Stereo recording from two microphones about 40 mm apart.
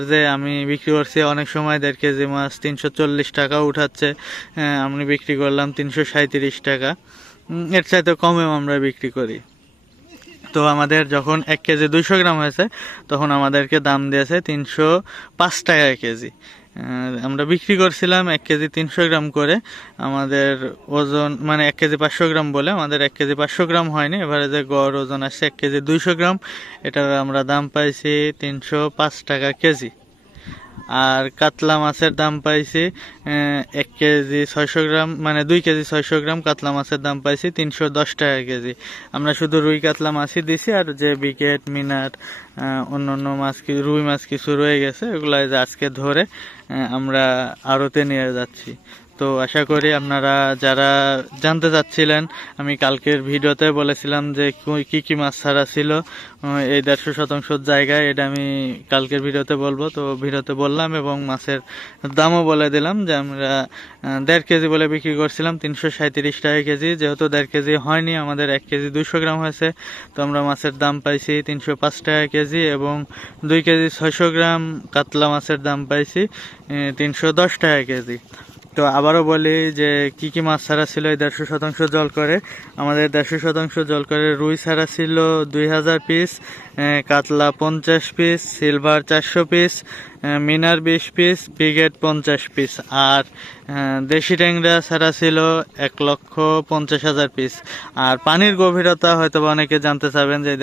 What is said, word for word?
যে আমি বিক্রি করছি অনেক সময় দেড় কেজি মাছ তিনশো চল্লিশ টাকা উঠাচ্ছে, আমি বিক্রি করলাম তিনশো সাঁত্রিশ টাকা, এর চাইতে কমেও আমরা বিক্রি করি। তো আমাদের যখন এক কেজি দুইশো গ্রাম হয়েছে তখন আমাদেরকে দাম দিয়েছে তিনশো পাঁচ টাকা কেজি। আমরা বিক্রি করছিলাম এক কেজি তিনশো গ্রাম করে, আমাদের ওজন মানে এক কেজি পাঁচশো গ্রাম বলে আমাদের এক কেজি পাঁচশো গ্রাম হয়নি, এবারে যে গড় ওজন আসছে এক কেজি দুইশো গ্রাম, এটার আমরা দাম পাইছি তিনশো পাঁচ টাকা কেজি। আর কাতলা মাছের দাম পাইছি এক কেজি ছয়শো গ্রাম মানে দুই কেজি ছয়শো গ্রাম কাতলা মাছের দাম পাইছি তিনশো দশ টাকা কেজি। আমরা শুধু রুই কাতলা মাছই দিছি, আর যে বিকেট মিনার অন্য অন্য মাছ রুই মাছ কিছু রয়ে গেছে এগুলো আজকে ধরে আমরা আড়তে নিয়ে যাচ্ছি। তো আশা করি আপনারা যারা জানতে চাচ্ছিলেন, আমি কালকের ভিডিওতে বলেছিলাম যে কি কি মাছ ছাড়া ছিল এই দেড়শো শতাংশ জায়গায়, এটা আমি কালকের ভিডিওতে বলবো। তো ভিডিওতে বললাম এবং মাছের দামও বলে দিলাম যে আমরা দেড় কেজি বলে বিক্রি করছিলাম তিনশো সাঁত্রিশ টাকা কেজি, যেহেতু দেড় কেজি হয়নি আমাদের এক কেজি দুইশো গ্রাম হয়েছে, তো আমরা মাছের দাম পাইছি তিনশো পাঁচ টাকা কেজি এবং দুই কেজি ছয়শো গ্রাম কাতলা মাছের দাম পাইছি তিনশো দশ টাকা কেজি। তো আবারও বলি যে কি কি মাছ ছাড়া ছিল এই দেড়শো শতাংশ জল করে। আমাদের দেড়শো শতাংশ জল করে রুই ছাড়া ছিল দুই হাজার পিস, কাতলা পঞ্চাশ পিস, সিলভার চারশো পিস, মিনার বিশ পিস, ব্রিগেড পঞ্চাশ পিস, আর দেশি ট্যাংরা ছাড়া ছিল এক লক্ষ পঞ্চাশ হাজার পিস। আর পানির গভীরতা হয়তো অনেকে জানতে চাবেন যে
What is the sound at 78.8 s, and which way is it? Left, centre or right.
Speech, left.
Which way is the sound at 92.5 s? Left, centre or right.
Left.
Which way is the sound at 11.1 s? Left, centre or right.
Centre.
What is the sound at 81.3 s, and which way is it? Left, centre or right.
Speech, left.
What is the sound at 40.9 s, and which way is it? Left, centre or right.
Speech, left.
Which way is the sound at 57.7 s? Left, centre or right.
Left.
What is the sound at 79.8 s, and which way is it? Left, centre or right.
Speech, left.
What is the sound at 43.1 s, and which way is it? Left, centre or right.
Speech, left.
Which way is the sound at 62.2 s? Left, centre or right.
Left.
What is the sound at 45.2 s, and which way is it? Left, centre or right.
Speech, left.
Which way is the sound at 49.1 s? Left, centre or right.
Left.